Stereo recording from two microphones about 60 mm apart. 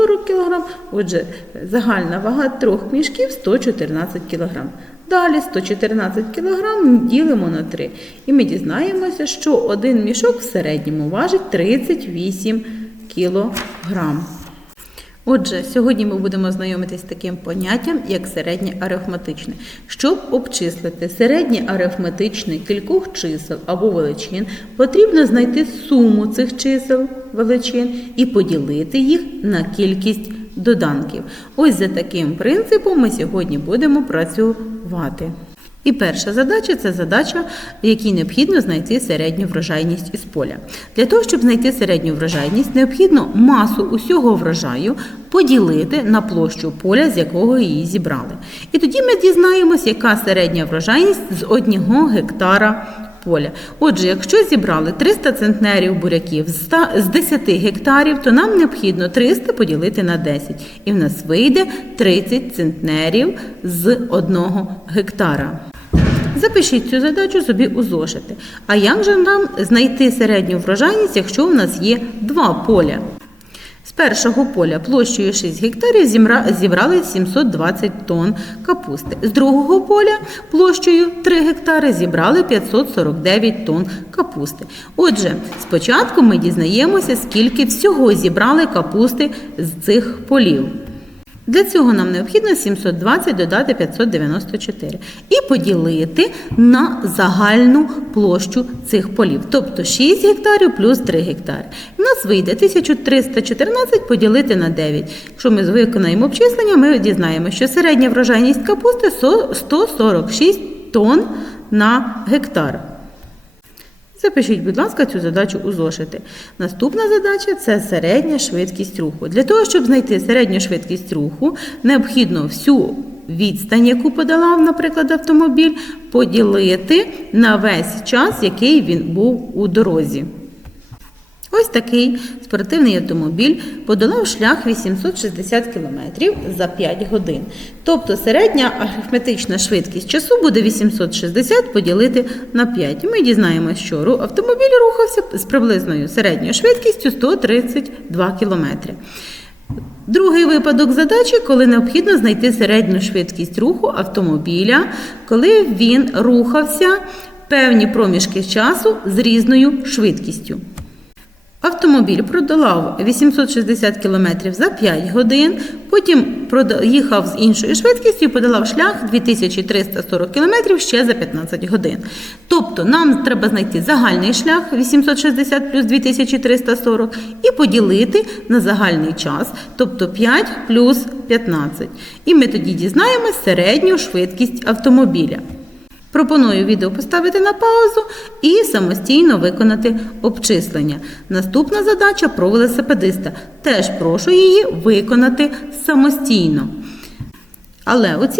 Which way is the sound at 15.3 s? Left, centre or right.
Centre.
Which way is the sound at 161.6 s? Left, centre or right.
Centre.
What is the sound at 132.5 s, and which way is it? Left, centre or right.
A woman's voice, centre.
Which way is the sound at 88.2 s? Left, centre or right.
Centre.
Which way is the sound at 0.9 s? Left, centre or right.
Centre.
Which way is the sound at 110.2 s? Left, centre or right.
Centre.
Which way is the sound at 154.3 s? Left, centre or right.
Centre.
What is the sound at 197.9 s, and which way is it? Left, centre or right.
A woman's voice, centre.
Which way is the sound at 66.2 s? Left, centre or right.
Centre.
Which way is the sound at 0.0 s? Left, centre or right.
Centre.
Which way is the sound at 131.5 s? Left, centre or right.
Centre.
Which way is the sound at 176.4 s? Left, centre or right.
Centre.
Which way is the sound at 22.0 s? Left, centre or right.
Centre.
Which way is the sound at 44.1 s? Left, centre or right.
Centre.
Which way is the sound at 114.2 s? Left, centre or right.
Centre.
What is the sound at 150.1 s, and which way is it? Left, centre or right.
A woman's voice, centre.